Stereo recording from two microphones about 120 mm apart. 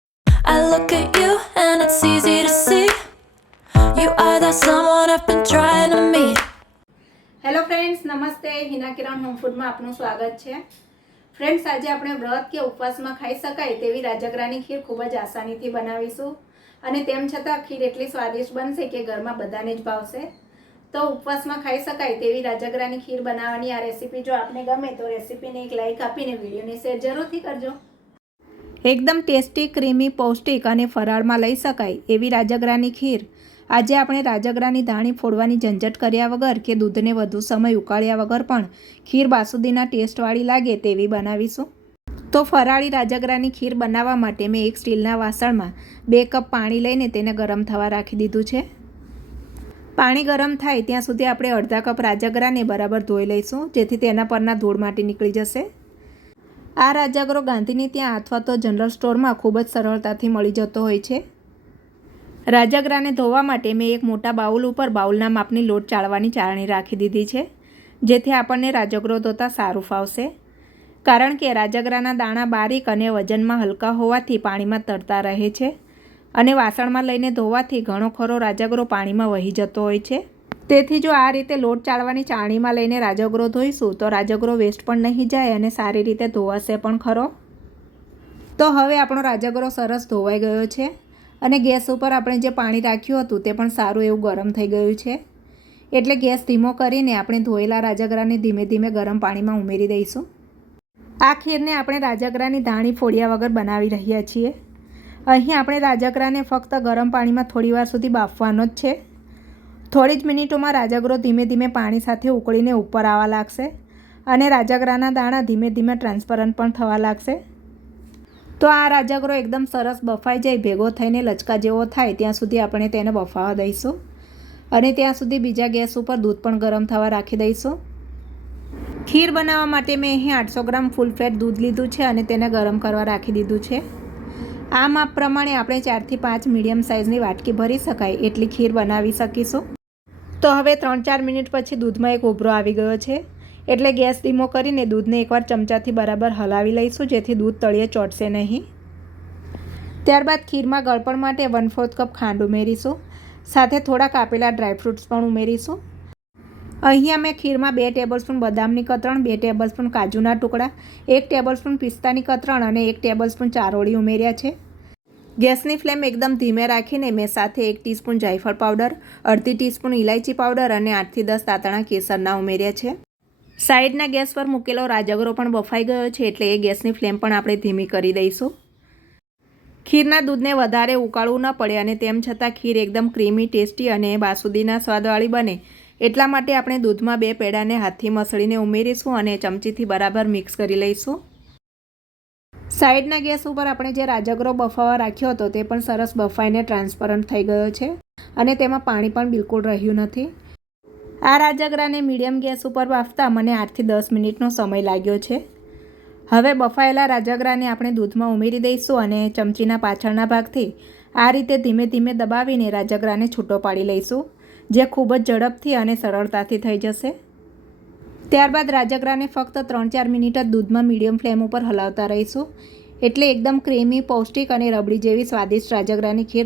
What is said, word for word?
I look at you and it's easy to see you are the someone I've been trying to meet. Hello friends, નમસ્તે. હિના કિરણ home ફૂડમાં આપનું સ્વાગત છે. Friends, આજે આપણે વ્રત કે ઉપવાસમાં ખાઈ શકાય તેવી રાજગરાની ખીર ખૂબ જ આસાનીથી બનાવીશું અને તેમ છતાં ખીર એટલી સ્વાદિષ્ટ બનશે કે ઘરમાં બધાને જ ભાવશે. તો ઉપવાસમાં ખાઈ શકાય તેવી રાજગરાની ખીર બનાવવાની આ રેસીપી જો આપને ગમે તો રેસીપીને એક લાઈક આપીને વિડીયોને શેર જરૂરથી કરજો. એકદમ ટેસ્ટી, ક્રીમી, પૌષ્ટિક અને ફરાળમાં લઈ શકાય એવી રાજગરાની ખીર આજે આપણે રાજગરાની ધાણી ફોડવાની ઝંઝટ કર્યા વગર કે દૂધને વધુ સમય ઉકાળ્યા વગર પણ ખીર બાસુંદીના ટેસ્ટવાળી લાગે તેવી બનાવીશું. તો ફરાળી રાજગરાની ખીર બનાવવા માટે મેં એક સ્ટીલના વાસણમાં બે કપ પાણી લઈને તેને ગરમ થવા રાખી દીધું છે. પાણી ગરમ થાય ત્યાં સુધી આપણે અડધા કપ રાજગરાને બરાબર ધોઈ લઈશું, જેથી તેના પરના ધૂળ માટી નીકળી જશે. આ રાજગરો ગાંધીની ત્યાં અથવા તો જનરલ સ્ટોરમાં ખૂબ જ સરળતાથી મળી જતો હોય છે. રાજગરાને ધોવા માટે મેં એક મોટા બાઉલ ઉપર બાઉલના માપની લોટ ચાળવાની ચાળણી રાખી દીધી છે, જેથી આપણને રાજગરો ધોતા સારું ફાવશે. કારણ કે રાજગરાના દાણા બારીક અને વજનમાં હલકા હોવાથી પાણીમાં તરતા રહે છે અને વાસણમાં લઈને ધોવાથી ઘણો ખરો રાજગરો પાણીમાં વહી જતો હોય છે. તેથી જો આ રીતે લોટ ચાળવાની ચાળણીમાં લઈને રાજગરો ધોઈશું તો રાજગરો વેસ્ટ પણ નહીં જાય અને સારી રીતે ધોવાશે પણ ખરો. તો હવે આપણો રાજગરો સરસ ધોવાઈ ગયો છે અને ગેસ ઉપર આપણે જે પાણી રાખ્યું હતું તે પણ સારું એવું ગરમ થઈ ગયું છે. એટલે ગેસ ધીમો કરીને આપણે ધોયેલા રાજગરાને ધીમે ધીમે ગરમ પાણીમાં ઉમેરી દઈશું. આ ખીરને આપણે રાજગરાની ધાણી ફોડ્યા વગર બનાવી રહ્યા છીએ. અહીં આપણે રાજગરાને ફક્ત ગરમ પાણીમાં થોડીવાર સુધી બાફવાનો જ છે. થોડી જ મિનિટોમાં રાજગરો ધીમે ધીમે પાણી સાથે ઉકળીને ઉપર આવવા લાગશે અને રાજગરાના દાણા ધીમે ધીમે ટ્રાન્સપરન્ટ પણ થવા લાગશે. તો આ રાજગરો એકદમ સરસ બફાઈ જાય, ભેગો થઈને લચકા જેવો થાય ત્યાં સુધી આપણે તેને બફાવા દઈશું અને ત્યાં સુધી બીજા ગેસ ઉપર દૂધ પણ ગરમ થવા રાખી દઈશું. ખીર બનાવવા માટે મેં અહીં આઠસો ગ્રામ ફૂલ ફેટ દૂધ લીધું છે અને તેને ગરમ કરવા રાખી દીધું છે. આ માપ પ્રમાણે આપણે ચારથી પાંચ મીડિયમ સાઇઝની વાટકી ભરી શકાય એટલી ખીર બનાવી શકીશું. તો હવે ત્રણ ચાર મિનિટ પછી દૂધમાં એક ઉભરો આવી ગયો છે, એટલે ગેસ ધીમો કરીને દૂધને એકવાર ચમચાથી બરાબર હલાવી લઈશું, જેથી દૂધ તળિયે ચોંટશે નહીં. ત્યારબાદ ખીરમાં ગળપણ માટે વન ફોર્થ કપ ખાંડ ઉમેરીશું, સાથે થોડા કાપેલા ડ્રાયફ્રૂટ્સ પણ ઉમેરીશું. અહીંયા મેં ખીરમાં બે ટેબલસ્પૂન બદામની કતરણ, બે ટેબલસ્પૂન કાજુના ટુકડા, એક ટેબલસ્પૂન પિસ્તાની કતરણ અને એક ટેબલસ્પૂન ચારોળી ઉમેર્યા છે. ગેસની ફ્લેમ એકદમ ધીમે રાખીને મેં સાથે એક ટીસ્પૂન જાયફળ પાવડર, અડધી ટીસ્પૂન ઇલાયચી પાવડર અને આઠથી દસ દાંતણા કેસરના ઉમેર્યા છે. સાઈડના ગેસ પર મૂકેલો રાજગરો પણ બફાઈ ગયો છે, એટલે એ ગેસની ફ્લેમ પણ આપણે ધીમી કરી દઈશું. ખીરના દૂધને વધારે ઉકાળવું ન પડે અને તેમ છતાં ખીર એકદમ ક્રીમી, ટેસ્ટી અને બાસુંદીના સ્વાદવાળી બને એટલા માટે આપણે દૂધમાં બે પેડાને હાથથી મસળીને ઉમેરીશું અને ચમચીથી બરાબર મિક્સ કરી લઈશું. સાઈડના ગેસ ઉપર આપણે જે રાજગરો બફાવા રાખ્યો હતો તે પણ સરસ બફાઈને ટ્રાન્સપરન્ટ થઈ ગયો છે અને તેમાં પાણી પણ બિલકુલ રહ્યું નથી. આ રાજગરાને મીડિયમ ગેસ ઉપર બાફતા મને આઠથી દસ મિનિટનો સમય લાગ્યો છે. હવે બફાયેલા રાજગરાને આપણે દૂધમાં ઉમેરી દઈશું અને ચમચીના પાછળના ભાગથી આ રીતે ધીમે ધીમે દબાવીને રાજગરાને છૂટો પાડી લઈશું, જે ખૂબ જ ઝડપથી અને સરળતાથી થઈ જશે. ત્યારબાદ રાજગરાને ફક્ત ત્રણ ચાર મિનિટ જ દૂધમાં મીડિયમ ફ્લેમ ઉપર હલાવતા રહીશું, એટલે એકદમ ક્રીમી, પૌષ્ટિક અને રબડી જેવી સ્વાદિષ્ટ રાજગરાની ખીર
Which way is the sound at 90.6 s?
30° right (ahead or behind).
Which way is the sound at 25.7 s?
Centre (ahead or behind).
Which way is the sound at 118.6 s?
25° right (ahead or behind).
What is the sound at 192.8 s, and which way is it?
A woman's voice, 30° right (ahead or behind).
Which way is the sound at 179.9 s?
15° right (ahead or behind).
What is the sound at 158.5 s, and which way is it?
A woman's voice, 25° right (ahead or behind).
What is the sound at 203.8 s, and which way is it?
A woman's voice, 20° right (ahead or behind).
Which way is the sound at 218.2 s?
25° right (ahead or behind).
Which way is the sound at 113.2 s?
20° right (ahead or behind).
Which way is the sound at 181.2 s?
15° right (ahead or behind).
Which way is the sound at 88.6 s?
30° right (ahead or behind).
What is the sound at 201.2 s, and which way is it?
A woman's voice, 20° right (ahead or behind).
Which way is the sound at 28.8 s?
25° right (ahead or behind).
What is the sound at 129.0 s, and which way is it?
A woman's voice, 20° right (ahead or behind).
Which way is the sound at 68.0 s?
15° right (ahead or behind).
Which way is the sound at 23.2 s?
5° left (ahead or behind).